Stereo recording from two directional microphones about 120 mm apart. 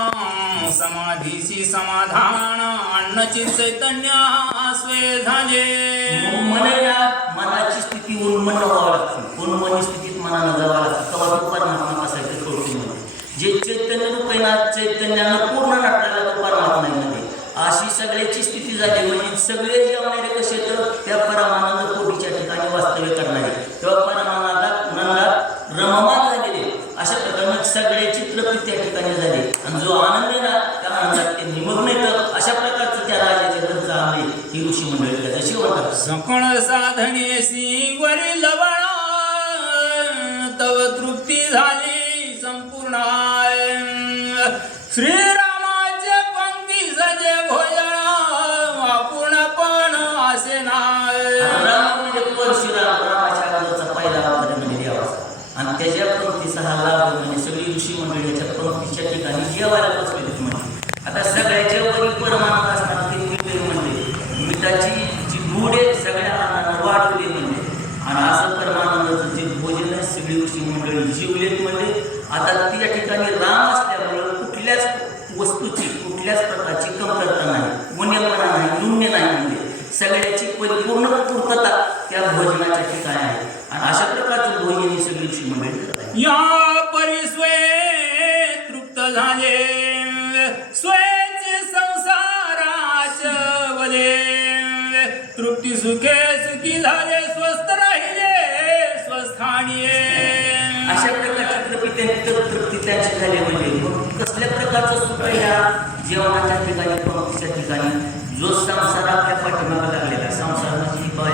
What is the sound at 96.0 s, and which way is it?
Music, 40° right (ahead or behind).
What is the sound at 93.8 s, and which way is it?
Chant, 40° right (ahead or behind).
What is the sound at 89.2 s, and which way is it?
Chant, 40° right (ahead or behind).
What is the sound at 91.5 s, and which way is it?
A capella, 40° right (ahead or behind).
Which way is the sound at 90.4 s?
40° right (ahead or behind).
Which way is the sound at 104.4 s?
20° right (ahead or behind).